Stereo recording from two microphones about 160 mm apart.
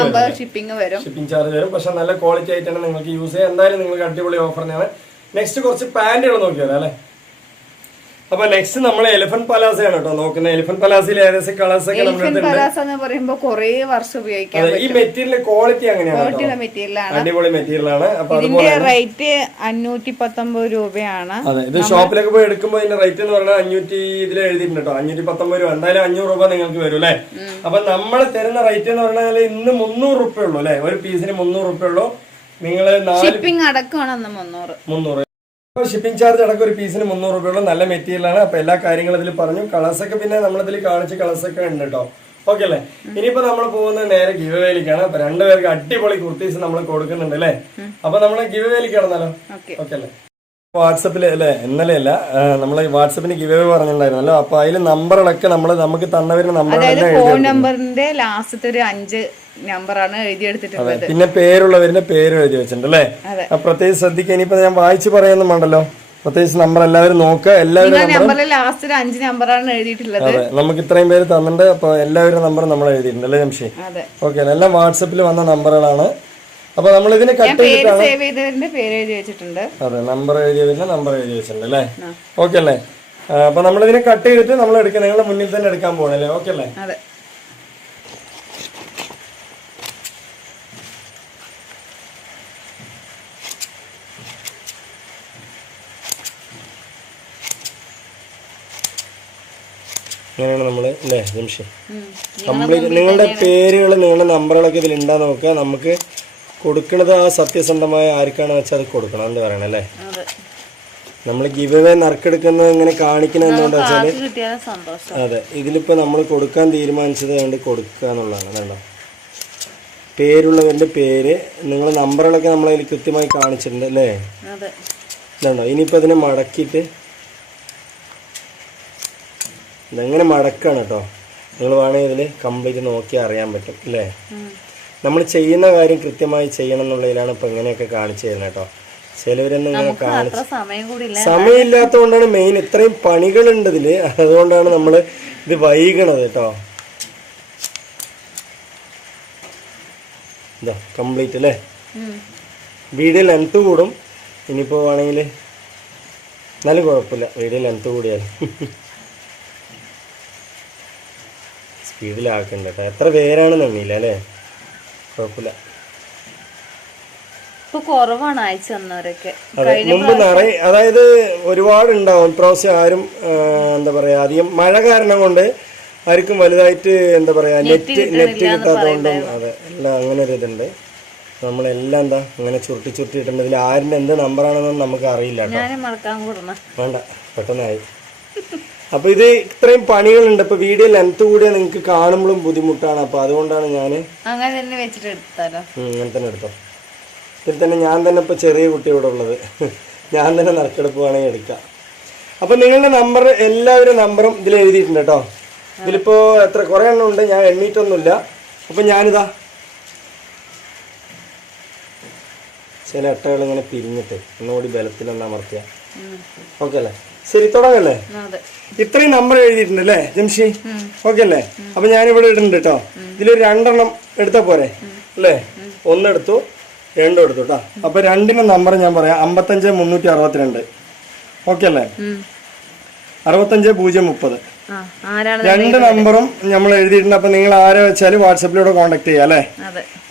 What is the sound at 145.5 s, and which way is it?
Speech, 55° right (ahead or behind).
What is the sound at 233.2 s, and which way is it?
A man's voice, 55° right (ahead or behind).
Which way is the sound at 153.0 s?
55° right (ahead or behind).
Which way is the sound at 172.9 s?
45° right (ahead or behind).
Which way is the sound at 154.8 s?
50° right (ahead or behind).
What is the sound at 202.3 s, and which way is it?
A man's voice, 50° right (ahead or behind).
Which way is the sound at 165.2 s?
45° right (ahead or behind).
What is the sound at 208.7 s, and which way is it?
A man's voice, 45° right (ahead or behind).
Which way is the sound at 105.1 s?
55° right (ahead or behind).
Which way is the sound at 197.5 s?
40° right (ahead or behind).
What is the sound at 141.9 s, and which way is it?
Speech, 45° right (ahead or behind).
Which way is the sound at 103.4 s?
70° right (ahead or behind).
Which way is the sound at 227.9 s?
40° right (ahead or behind).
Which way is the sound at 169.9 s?
55° right (ahead or behind).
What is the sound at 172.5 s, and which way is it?
Speech, 60° right (ahead or behind).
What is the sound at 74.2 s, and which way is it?
Speech, 25° right (ahead or behind).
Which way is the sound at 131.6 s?
45° right (ahead or behind).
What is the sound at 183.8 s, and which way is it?
A man's voice, 50° right (ahead or behind).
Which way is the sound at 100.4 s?
55° right (ahead or behind).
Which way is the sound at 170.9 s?
30° right (ahead or behind).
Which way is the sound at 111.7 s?
50° right (ahead or behind).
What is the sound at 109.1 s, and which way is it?
Speech, 55° right (ahead or behind).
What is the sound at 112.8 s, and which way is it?
Speech, 70° right (ahead or behind).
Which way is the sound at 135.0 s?
55° right (ahead or behind).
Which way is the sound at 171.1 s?
45° right (ahead or behind).